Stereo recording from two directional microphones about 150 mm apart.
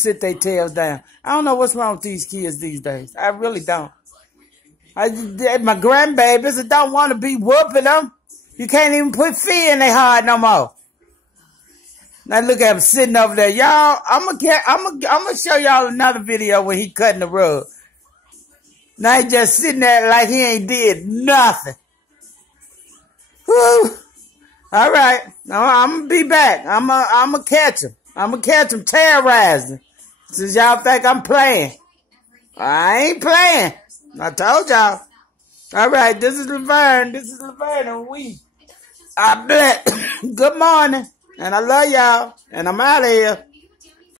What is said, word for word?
sit their tails down. I don't know what's wrong with these kids these days. I really don't. I, my grandbabies, I don't want to be whooping them. You can't even put fear in their heart no more. Now look at him sitting over there. Y'all, I'm going to I'm gonna, I'm gonna show y'all another video when he cutting the rug. Now he just sitting there like he ain't did nothing. Whew. All right. Now I'm going to be back. I'm going I'm to catch him. I'm going to catch him terrorizing. Since y'all think I'm playing. I ain't playing. I told y'all. All right, this is Laverne. This is Laverne and we. I bet. Good morning. And I love y'all. And I'm out of here.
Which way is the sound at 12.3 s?
20° left (ahead or behind).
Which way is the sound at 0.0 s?
20° left (ahead or behind).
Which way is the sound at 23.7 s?
20° left (ahead or behind).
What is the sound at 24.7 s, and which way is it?
Speech, 20° left (ahead or behind).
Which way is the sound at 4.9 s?
20° left (ahead or behind).